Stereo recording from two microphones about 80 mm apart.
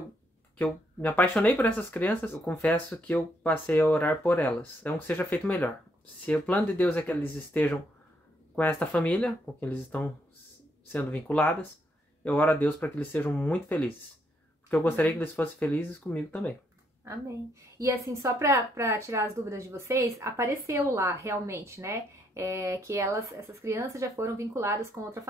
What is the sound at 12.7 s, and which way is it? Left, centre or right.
Speech, left.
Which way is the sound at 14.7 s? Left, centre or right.
Left.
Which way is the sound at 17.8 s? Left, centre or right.
Right.